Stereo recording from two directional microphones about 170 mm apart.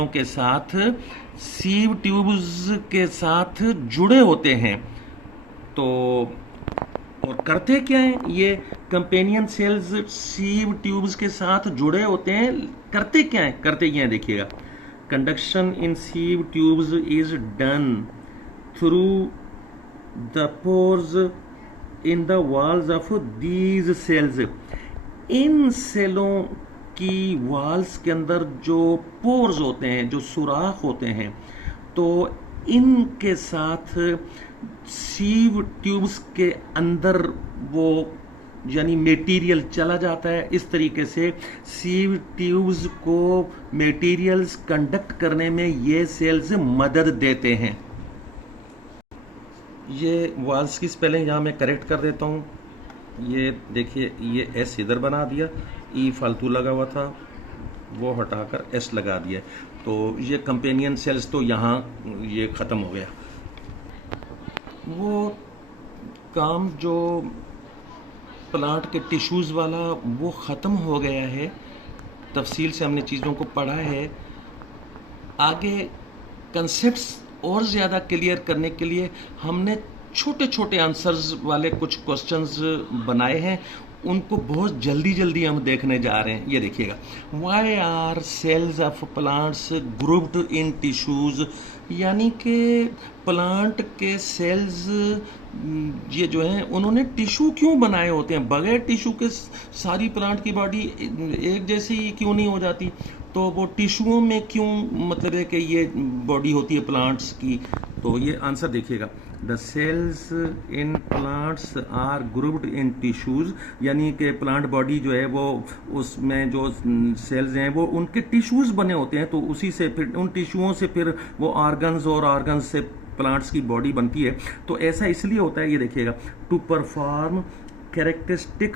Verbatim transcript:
के साथ sieve tubes के साथ जुड़े होते हैं। तो और करते क्या है ये कंपेनियन सेल्स सीव ट्यूब्स के साथ जुड़े होते हैं, करते क्या है करते क्या है देखिएगा, conduction in sieve tubes is done through the pores in the walls of these cells. इन सेलों की वॉल्स के अंदर जो पोर्स होते हैं, जो सुराख होते हैं, तो इनके साथ सीव ट्यूब्स के अंदर वो यानी मटेरियल चला जाता है। इस तरीके से सीव ट्यूब्स को मटेरियल्स कंडक्ट करने में ये सेल्स मदद देते हैं। ये वॉल्स की स्पेलिंग यहाँ मैं करेक्ट कर देता हूँ। ये देखिए, ये एस इधर बना दिया, ई फालतू लगा हुआ था वो हटाकर एस लगा दिया, तो ये कंपेनियन सेल्स तो यहाँ ये ख़त्म हो गया। वो काम जो प्लांट के टिश्यूज़ वाला वो ख़त्म हो गया है, तफसील से हमने चीज़ों को पढ़ा है। आगे कंसेप्ट्स और ज़्यादा क्लियर करने के लिए हमने छोटे छोटे आंसर्स वाले कुछ क्वेश्चंस बनाए हैं, उनको बहुत जल्दी जल्दी हम देखने जा रहे हैं। ये देखिएगा, Y are sales of plants grouped in tissues, यानी कि प्लांट के सेल्स ये जो हैं उन्होंने टिश्यू क्यों बनाए होते हैं। बगैर टिश्यू के सारी प्लांट की बॉडी एक जैसी क्यों नहीं हो जाती, तो वो टिश्यूओं में क्यों मतलब है कि ये बॉडी होती है प्लांट्स की। तो ये आंसर देखिएगा, the sales in plants are grouped in tissues, यानी कि प्लांट बॉडी जो है वो उसमें जो सेल्स हैं वो उनके टिश्यूज बने होते हैं, तो उसी से फिर उन टिश्यूओं से फिर वो ऑर्गन्स और ऑर्गन्स से प्लांट्स की बॉडी बनती है। तो ऐसा इसलिए होता है, ये देखिएगा, टू परफॉर्म कैरेक्टरिस्टिक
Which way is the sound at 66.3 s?
50° right (ahead or behind).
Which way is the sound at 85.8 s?
45° right (ahead or behind).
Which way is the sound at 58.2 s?
40° right (ahead or behind).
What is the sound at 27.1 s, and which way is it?
Mantra, 40° right (ahead or behind).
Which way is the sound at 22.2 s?
30° right (ahead or behind).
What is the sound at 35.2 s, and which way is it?
Speech, 55° right (ahead or behind).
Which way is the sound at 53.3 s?
50° right (ahead or behind).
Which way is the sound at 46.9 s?
45° right (ahead or behind).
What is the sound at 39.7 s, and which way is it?
Mantra, 35° right (ahead or behind).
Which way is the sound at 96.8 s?
55° right (ahead or behind).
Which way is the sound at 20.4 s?
25° right (ahead or behind).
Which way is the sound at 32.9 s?
40° right (ahead or behind).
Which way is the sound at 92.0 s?
45° right (ahead or behind).